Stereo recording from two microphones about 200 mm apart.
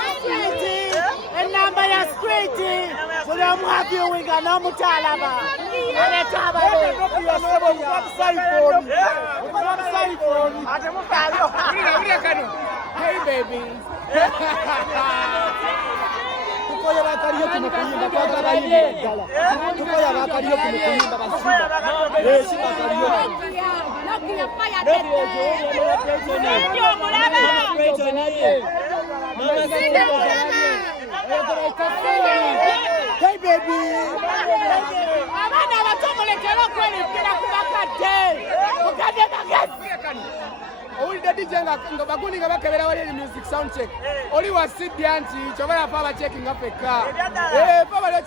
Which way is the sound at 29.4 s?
50° left (ahead or behind).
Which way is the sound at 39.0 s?
30° left (ahead or behind).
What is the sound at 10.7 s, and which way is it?
Speech, 15° left (ahead or behind).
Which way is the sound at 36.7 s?
55° left (ahead or behind).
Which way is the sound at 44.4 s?
35° left (ahead or behind).